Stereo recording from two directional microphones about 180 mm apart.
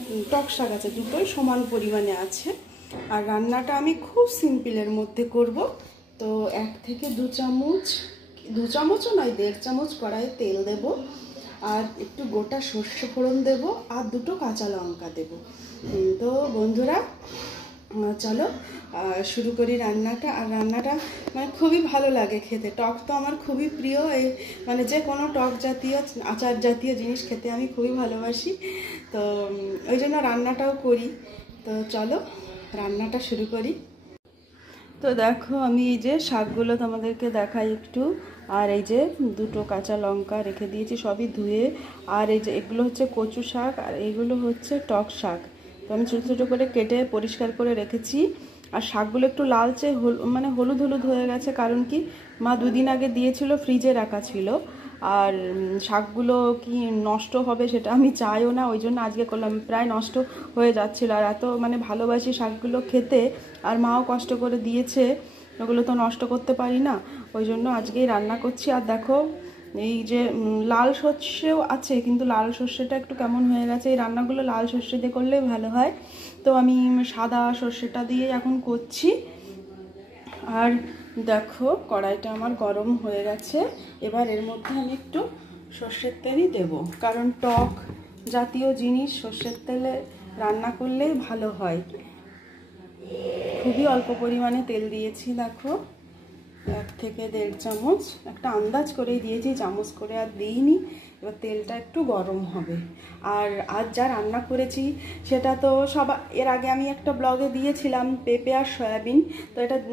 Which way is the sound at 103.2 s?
10° left (ahead or behind).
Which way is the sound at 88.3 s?
10° left (ahead or behind).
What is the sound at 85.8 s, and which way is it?
Speech, 35° left (ahead or behind).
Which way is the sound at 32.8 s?
35° left (ahead or behind).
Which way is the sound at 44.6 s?
5° right (ahead or behind).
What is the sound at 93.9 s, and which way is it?
Speech, 10° left (ahead or behind).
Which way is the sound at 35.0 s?
Centre (ahead or behind).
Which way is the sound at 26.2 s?
35° left (ahead or behind).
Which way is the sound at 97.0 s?
25° left (ahead or behind).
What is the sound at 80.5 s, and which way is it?
Speech, 5° left (ahead or behind).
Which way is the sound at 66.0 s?
5° right (ahead or behind).